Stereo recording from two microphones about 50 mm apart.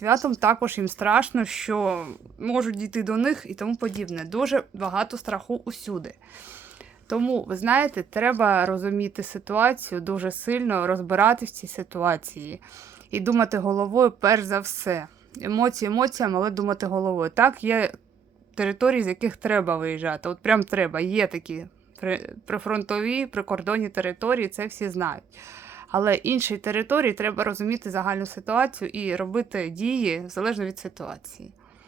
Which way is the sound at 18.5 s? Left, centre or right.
Centre.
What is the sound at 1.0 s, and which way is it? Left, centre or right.
Speech, right.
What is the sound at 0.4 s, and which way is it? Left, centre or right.
Speech, right.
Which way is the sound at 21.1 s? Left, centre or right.
Centre.